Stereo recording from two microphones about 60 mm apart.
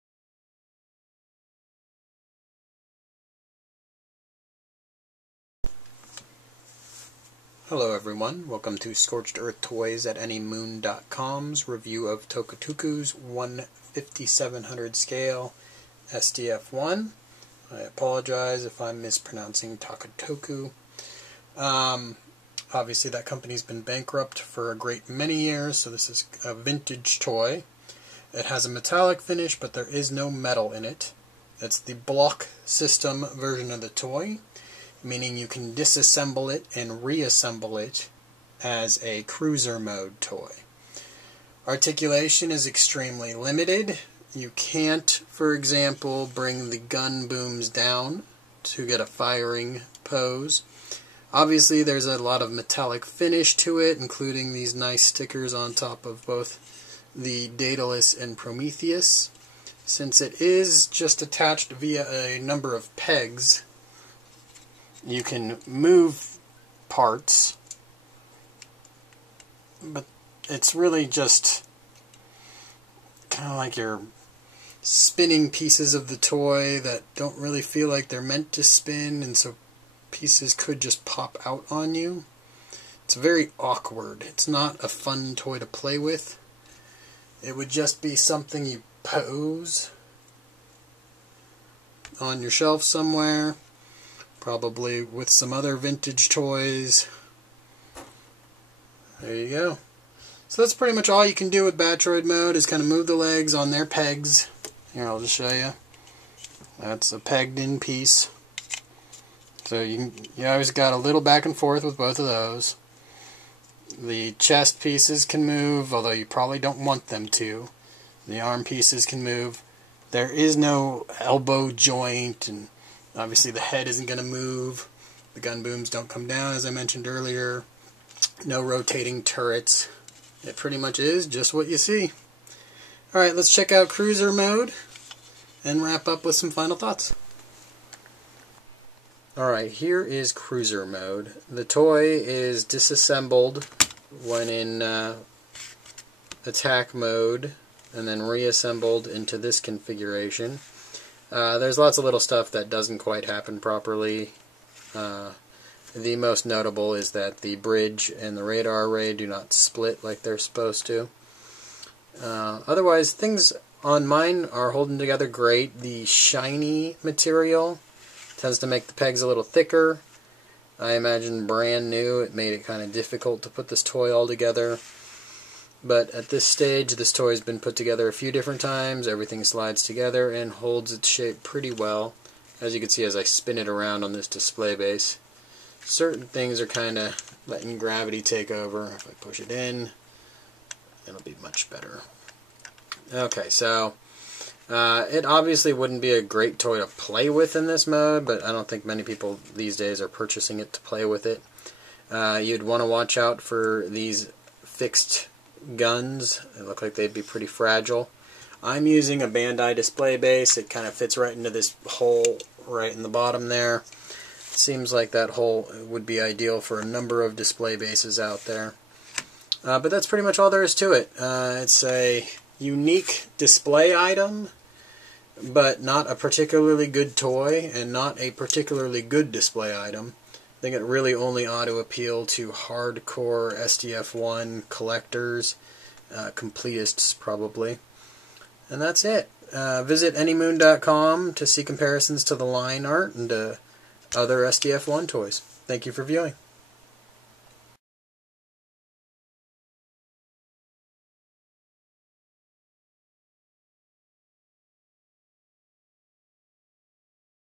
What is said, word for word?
Hello everyone, welcome to Scorched Earth Toys at Any Moon dot com's review of Tokutoku's one fifty-seven hundred scale S D F one. I apologize if I'm mispronouncing Tokutoku. Um, obviously that company's been bankrupt for a great many years, so this is a vintage toy. It has a metallic finish, but there is no metal in it. It's the block system version of the toy, meaning you can disassemble it and reassemble it as a cruiser mode toy. Articulation is extremely limited. You can't, for example, bring the gun booms down to get a firing pose. Obviously there's a lot of metallic finish to it, including these nice stickers on top of both the Daedalus and Prometheus. Since it is just attached via a number of pegs, you can move parts, but it's really just kind of like you're spinning pieces of the toy that don't really feel like they're meant to spin, and so pieces could just pop out on you. It's very awkward. It's not a fun toy to play with. It would just be something you pose on your shelf somewhere, probably with some other vintage toys. There you go. So that's pretty much all you can do with Batroid mode, is kind of move the legs on their pegs. Here, I'll just show you. That's a pegged in piece. So you, can, you always got a little back and forth with both of those. The chest pieces can move, although you probably don't want them to. The arm pieces can move. There is no elbow joint, and obviously the head isn't going to move. The gun booms don't come down, as I mentioned earlier. No rotating turrets. It pretty much is just what you see. Alright, let's check out cruiser mode and wrap up with some final thoughts. Alright, here is cruiser mode. The toy is disassembled when in uh, attack mode, and then reassembled into this configuration. Uh, there's lots of little stuff that doesn't quite happen properly. Uh, the most notable is that the bridge and the radar array do not split like they're supposed to. Uh, otherwise, things on mine are holding together great. The shiny material tends to make the pegs a little thicker. I imagine brand new, it made it kind of difficult to put this toy all together. But at this stage, this toy has been put together a few different times. Everything slides together and holds its shape pretty well. As you can see as I spin it around on this display base, certain things are kind of letting gravity take over. If I push it in, it'll be much better. Okay, so uh, it obviously wouldn't be a great toy to play with in this mode, but I don't think many people these days are purchasing it to play with it. Uh, you'd want to watch out for these fixed guns. They look like they'd be pretty fragile. I'm using a Bandai display base. It kind of fits right into this hole right in the bottom there. Seems like that hole would be ideal for a number of display bases out there. Uh, but that's pretty much all there is to it. Uh, it's a unique display item, but not a particularly good toy, and not a particularly good display item. I think it really only ought to appeal to hardcore S D F one collectors, uh, completists probably. And that's it. Uh, visit Any Moon dot com to see comparisons to the line art and to other S D F one toys. Thank you for viewing.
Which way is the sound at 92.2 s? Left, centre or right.
Right.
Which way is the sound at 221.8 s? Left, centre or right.
Right.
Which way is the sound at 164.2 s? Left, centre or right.
Right.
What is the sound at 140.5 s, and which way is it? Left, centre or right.
Speech, right.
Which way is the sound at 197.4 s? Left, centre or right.
Right.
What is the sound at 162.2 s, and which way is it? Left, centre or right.
Speech, right.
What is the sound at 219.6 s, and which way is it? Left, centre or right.
Speech, right.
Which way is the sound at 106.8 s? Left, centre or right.
Right.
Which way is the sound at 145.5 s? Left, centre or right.
Centre.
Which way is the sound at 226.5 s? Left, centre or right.
Right.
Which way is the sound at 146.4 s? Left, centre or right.
Right.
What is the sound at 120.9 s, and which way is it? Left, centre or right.
Speech, right.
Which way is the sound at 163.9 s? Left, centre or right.
Right.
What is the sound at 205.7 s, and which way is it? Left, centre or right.
Speech, right.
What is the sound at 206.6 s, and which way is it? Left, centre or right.
Speech, centre.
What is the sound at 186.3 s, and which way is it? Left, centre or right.
Speech, right.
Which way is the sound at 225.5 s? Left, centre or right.
Right.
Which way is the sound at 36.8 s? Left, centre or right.
Right.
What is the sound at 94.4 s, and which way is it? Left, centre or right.
Speech, right.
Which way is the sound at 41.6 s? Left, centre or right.
Right.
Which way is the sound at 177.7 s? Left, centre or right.
Right.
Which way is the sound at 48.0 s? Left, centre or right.
Right.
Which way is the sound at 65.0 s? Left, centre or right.
Right.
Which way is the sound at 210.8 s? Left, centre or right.
Centre.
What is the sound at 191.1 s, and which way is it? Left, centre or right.
Speech, right.